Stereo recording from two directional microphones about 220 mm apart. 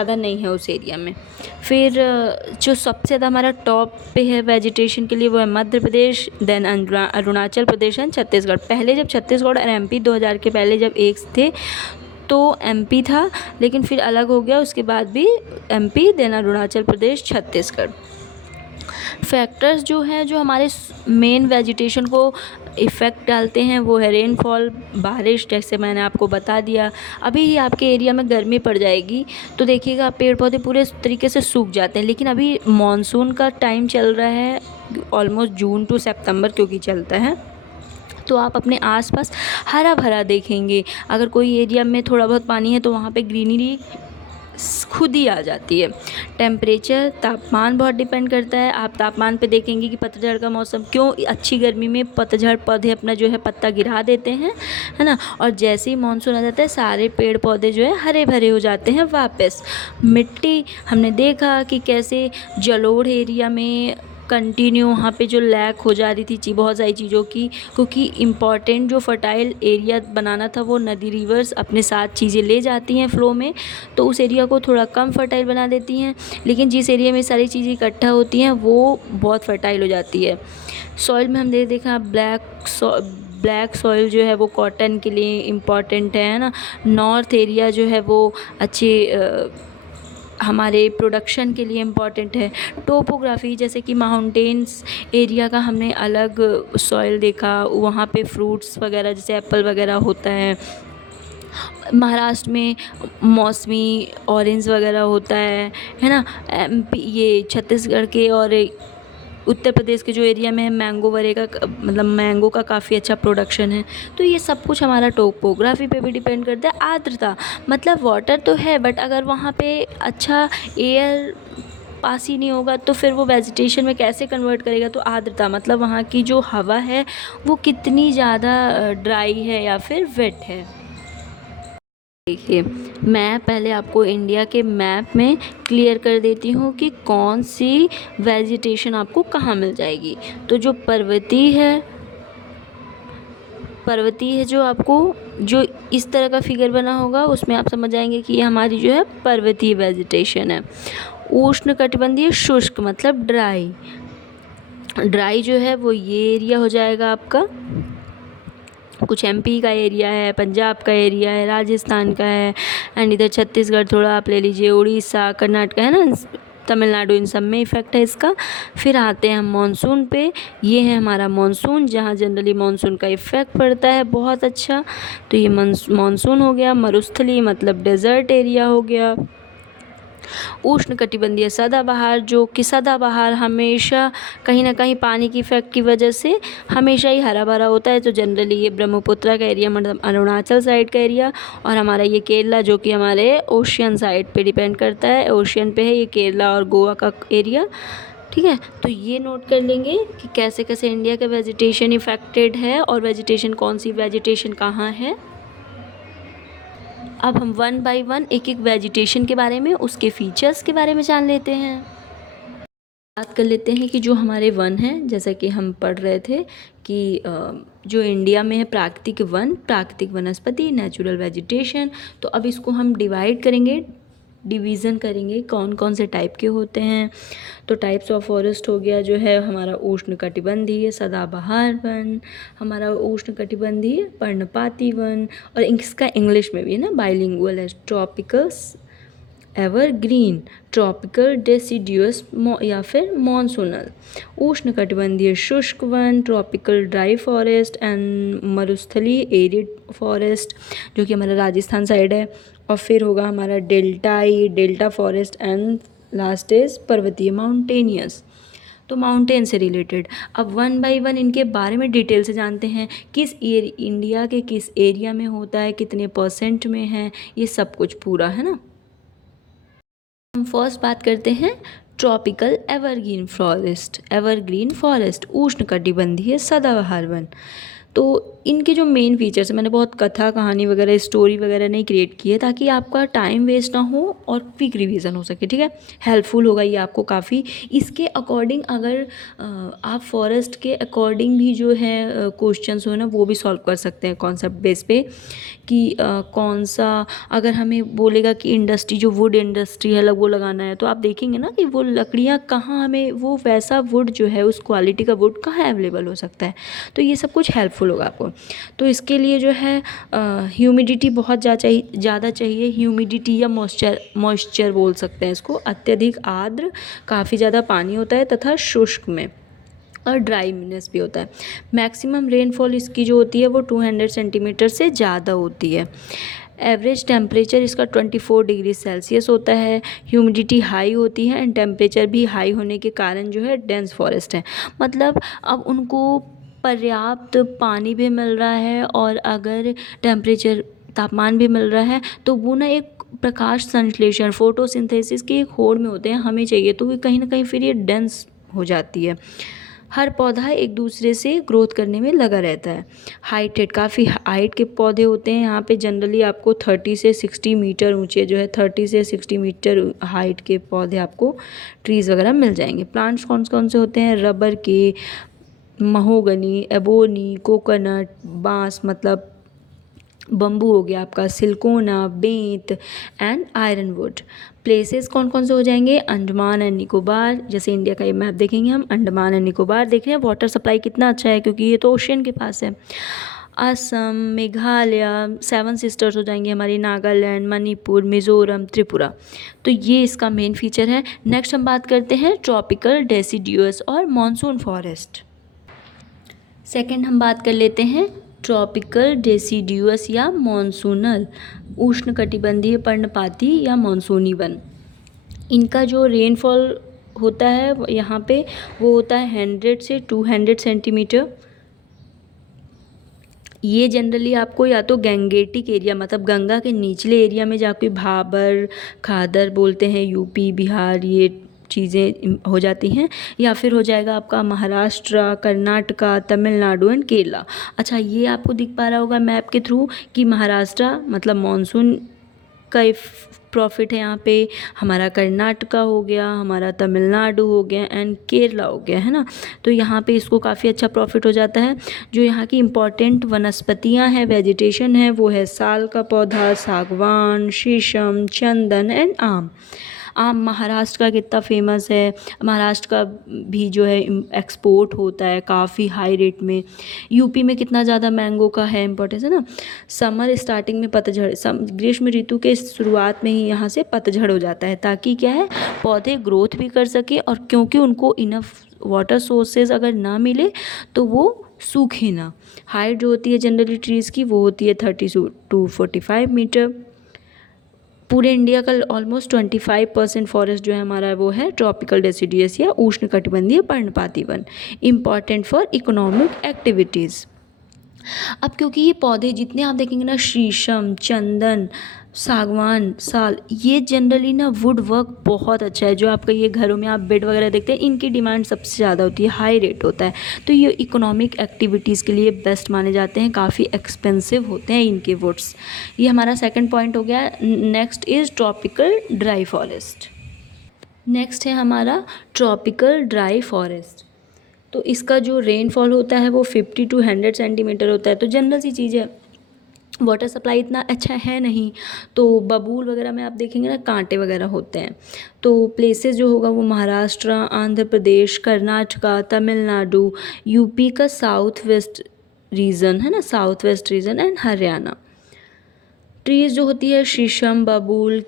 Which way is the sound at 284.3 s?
30° left (ahead or behind).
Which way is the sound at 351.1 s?
40° left (ahead or behind).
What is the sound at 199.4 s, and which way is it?
A woman's voice, 20° left (ahead or behind).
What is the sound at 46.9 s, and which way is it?
A woman's voice, 45° left (ahead or behind).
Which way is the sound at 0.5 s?
45° left (ahead or behind).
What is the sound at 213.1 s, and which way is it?
A woman's voice, 50° left (ahead or behind).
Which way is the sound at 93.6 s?
45° left (ahead or behind).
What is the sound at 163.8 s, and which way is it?
A woman's voice, 50° left (ahead or behind).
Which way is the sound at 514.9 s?
50° left (ahead or behind).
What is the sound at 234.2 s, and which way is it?
A woman's voice, 50° left (ahead or behind).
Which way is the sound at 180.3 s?
50° left (ahead or behind).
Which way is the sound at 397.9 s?
50° left (ahead or behind).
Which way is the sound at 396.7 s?
40° left (ahead or behind).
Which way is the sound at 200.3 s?
40° left (ahead or behind).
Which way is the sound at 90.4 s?
45° left (ahead or behind).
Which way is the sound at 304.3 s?
45° left (ahead or behind).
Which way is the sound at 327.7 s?
45° left (ahead or behind).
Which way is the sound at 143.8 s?
45° left (ahead or behind).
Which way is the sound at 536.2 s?
45° left (ahead or behind).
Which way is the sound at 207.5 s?
50° left (ahead or behind).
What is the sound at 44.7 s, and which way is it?
A woman's voice, 45° left (ahead or behind).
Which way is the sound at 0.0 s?
30° left (ahead or behind).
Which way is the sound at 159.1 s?
50° left (ahead or behind).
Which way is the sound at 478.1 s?
40° left (ahead or behind).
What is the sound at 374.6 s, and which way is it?
A woman's voice, 35° left (ahead or behind).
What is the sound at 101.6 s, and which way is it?
A woman's voice, 45° left (ahead or behind).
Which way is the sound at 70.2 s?
45° left (ahead or behind).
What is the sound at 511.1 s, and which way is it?
A woman's voice, 35° left (ahead or behind).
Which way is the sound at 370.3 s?
40° left (ahead or behind).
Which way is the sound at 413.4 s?
45° left (ahead or behind).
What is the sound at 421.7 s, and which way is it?
Speech, 50° left (ahead or behind).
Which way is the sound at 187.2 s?
45° left (ahead or behind).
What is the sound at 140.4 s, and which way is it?
A woman's voice, 50° left (ahead or behind).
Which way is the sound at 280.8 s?
45° left (ahead or behind).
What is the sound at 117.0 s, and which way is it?
A woman's voice, 45° left (ahead or behind).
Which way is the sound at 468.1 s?
40° left (ahead or behind).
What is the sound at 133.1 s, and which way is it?
A woman's voice, 40° left (ahead or behind).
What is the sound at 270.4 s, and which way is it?
A woman's voice, 40° left (ahead or behind).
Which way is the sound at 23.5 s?
45° left (ahead or behind).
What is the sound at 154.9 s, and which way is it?
A woman's voice, 45° left (ahead or behind).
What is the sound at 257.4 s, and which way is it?
A woman's voice, 35° left (ahead or behind).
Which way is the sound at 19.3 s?
50° left (ahead or behind).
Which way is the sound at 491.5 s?
35° left (ahead or behind).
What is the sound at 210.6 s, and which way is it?
A woman's voice, 55° left (ahead or behind).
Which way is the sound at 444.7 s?
40° left (ahead or behind).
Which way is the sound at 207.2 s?
30° left (ahead or behind).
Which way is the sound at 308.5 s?
40° left (ahead or behind).